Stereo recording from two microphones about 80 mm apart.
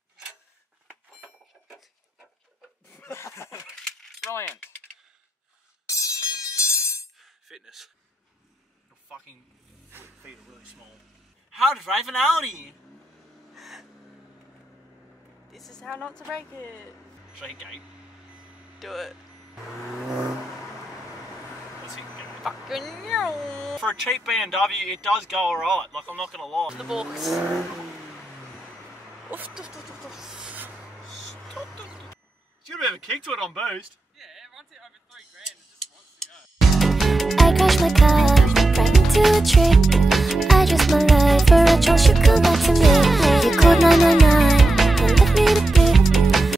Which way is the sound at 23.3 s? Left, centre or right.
Centre.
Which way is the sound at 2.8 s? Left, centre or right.
Left.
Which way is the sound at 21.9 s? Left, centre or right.
Centre.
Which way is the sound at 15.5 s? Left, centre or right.
Centre.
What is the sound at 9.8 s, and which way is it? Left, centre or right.
Speech, right.